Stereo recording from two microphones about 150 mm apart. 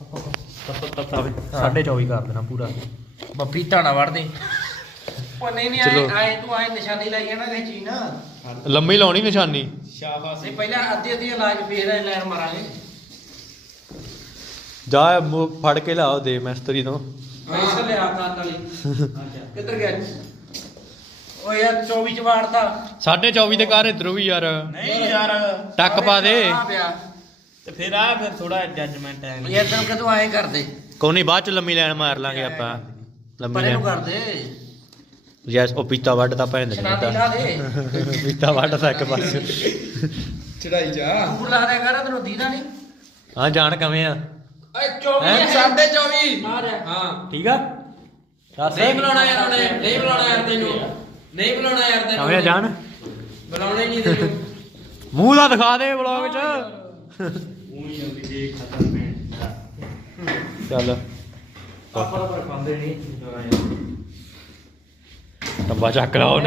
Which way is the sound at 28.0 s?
5° right (ahead or behind).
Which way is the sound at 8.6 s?
Centre (ahead or behind).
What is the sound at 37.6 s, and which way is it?
A man's voice, 10° left (ahead or behind).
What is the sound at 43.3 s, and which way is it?
A man's voice, 15° right (ahead or behind).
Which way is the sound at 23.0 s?
5° left (ahead or behind).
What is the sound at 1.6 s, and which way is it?
Speech, 10° left (ahead or behind).